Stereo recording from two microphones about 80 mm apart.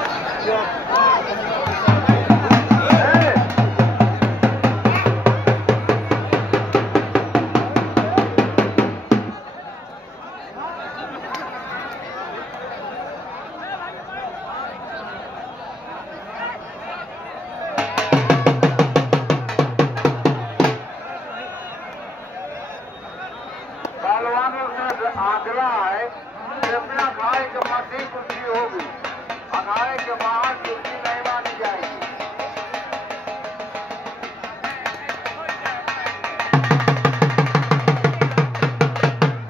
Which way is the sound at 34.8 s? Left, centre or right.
Centre.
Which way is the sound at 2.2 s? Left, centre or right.
Right.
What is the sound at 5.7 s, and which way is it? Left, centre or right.
Music, centre.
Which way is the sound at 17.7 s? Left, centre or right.
Centre.